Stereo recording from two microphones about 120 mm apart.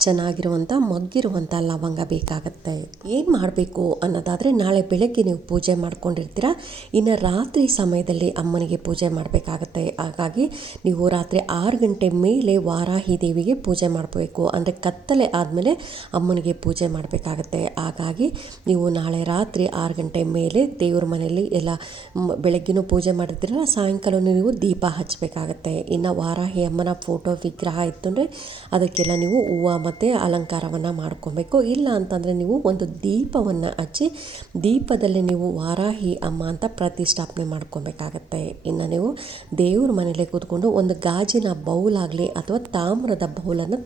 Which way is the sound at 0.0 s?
45° right (ahead or behind).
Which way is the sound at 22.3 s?
50° right (ahead or behind).